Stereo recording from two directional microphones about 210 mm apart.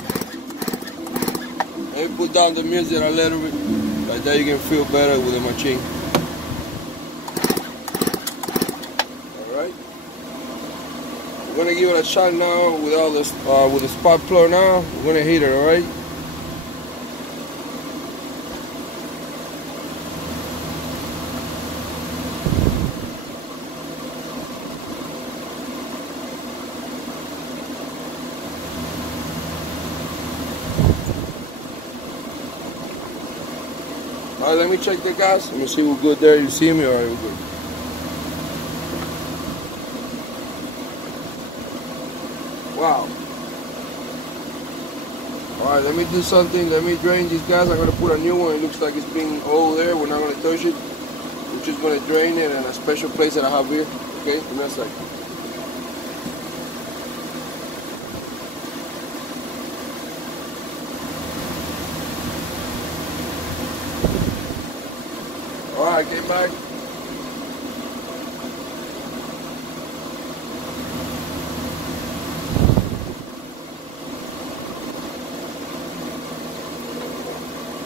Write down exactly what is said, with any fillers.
Let me put down the music a little bit, like that you can feel better with the machine. Alright. We're gonna give it a shot now with all this uh, with the spark plug now. We're gonna heat it, alright? Alright, let me check the gas. Let me see we're good there. You see me? Alright, we're good. Wow. Alright, let me do something. Let me drain this gas. I'm going to put a new one. It looks like it's being old there. We're not going to touch it. We're just going to drain it in a special place that I have here. Okay, give me a second. Alright, get back.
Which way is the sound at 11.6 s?
35° left (ahead or behind).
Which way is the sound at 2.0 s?
35° left (ahead or behind).